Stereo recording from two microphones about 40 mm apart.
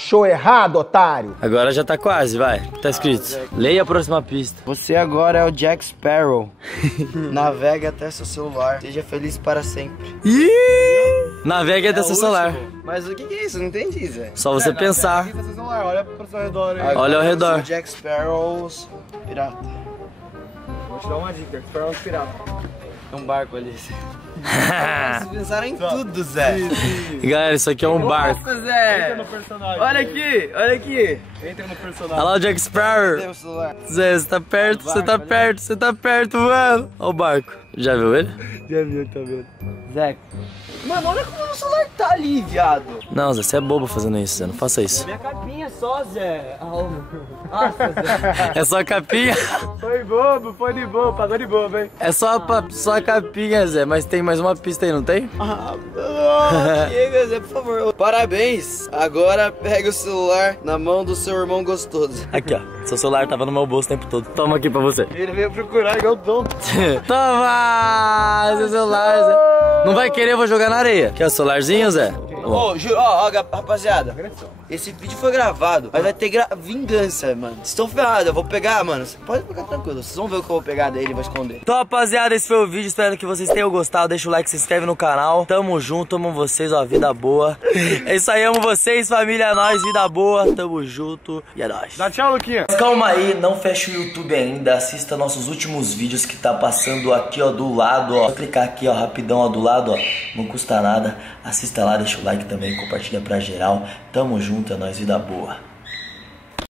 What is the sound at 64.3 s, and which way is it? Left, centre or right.
Speech, left.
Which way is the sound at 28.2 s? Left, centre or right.
Left.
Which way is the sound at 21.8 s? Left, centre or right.
Left.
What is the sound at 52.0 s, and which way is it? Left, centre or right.
Speech, centre.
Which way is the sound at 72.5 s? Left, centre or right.
Right.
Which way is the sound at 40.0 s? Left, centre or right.
Left.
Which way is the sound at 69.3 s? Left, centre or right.
Left.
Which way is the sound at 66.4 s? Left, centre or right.
Centre.